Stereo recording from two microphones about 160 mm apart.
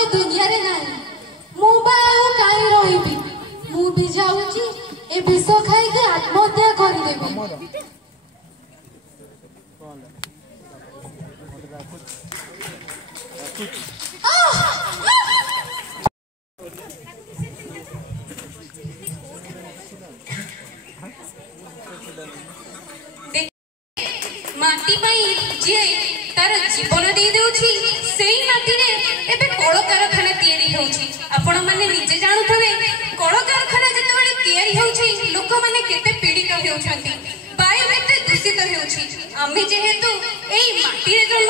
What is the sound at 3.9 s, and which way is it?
Music, 30° right (ahead or behind).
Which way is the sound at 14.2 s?
30° right (ahead or behind).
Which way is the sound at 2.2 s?
30° right (ahead or behind).